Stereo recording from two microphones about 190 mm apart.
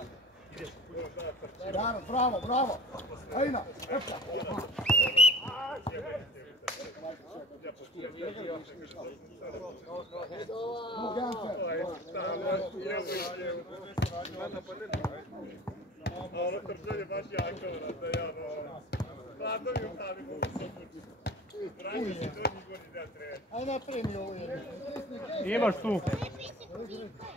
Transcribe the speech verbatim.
Jano, bravo, bravo! Ajna, epa! Imaš tu.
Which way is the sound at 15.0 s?
15° left (ahead or behind).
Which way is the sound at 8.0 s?
30° left (ahead or behind).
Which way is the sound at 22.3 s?
60° left (ahead or behind).